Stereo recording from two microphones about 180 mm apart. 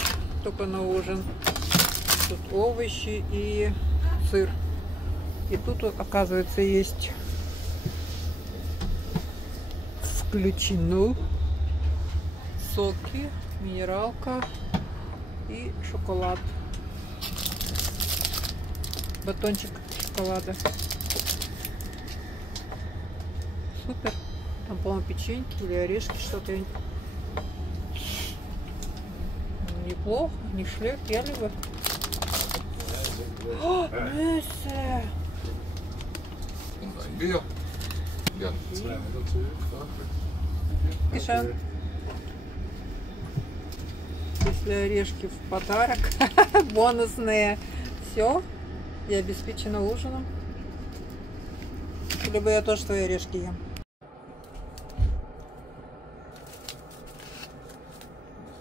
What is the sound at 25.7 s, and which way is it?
Speech, 20° right (ahead or behind).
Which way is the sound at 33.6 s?
20° left (ahead or behind).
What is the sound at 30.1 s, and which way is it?
Speech, 15° left (ahead or behind).